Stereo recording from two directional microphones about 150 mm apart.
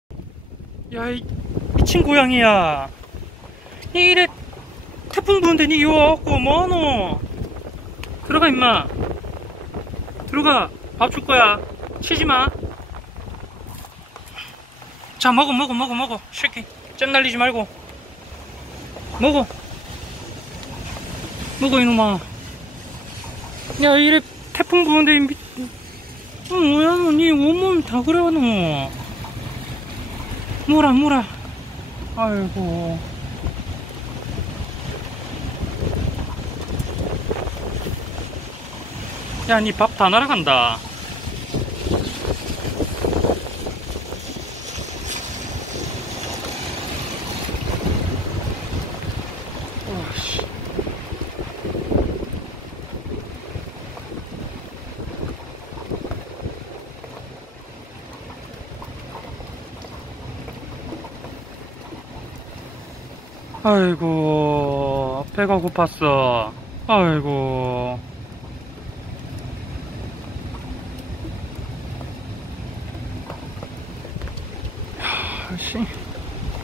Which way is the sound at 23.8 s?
35° right (ahead or behind).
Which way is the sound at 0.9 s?
5° right (ahead or behind).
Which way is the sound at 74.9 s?
15° right (ahead or behind).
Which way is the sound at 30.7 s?
5° right (ahead or behind).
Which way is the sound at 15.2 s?
Centre (ahead or behind).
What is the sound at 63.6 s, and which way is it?
Speech, 15° right (ahead or behind).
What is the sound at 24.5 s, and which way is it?
Speech, 15° right (ahead or behind).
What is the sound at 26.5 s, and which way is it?
Speech, 5° right (ahead or behind).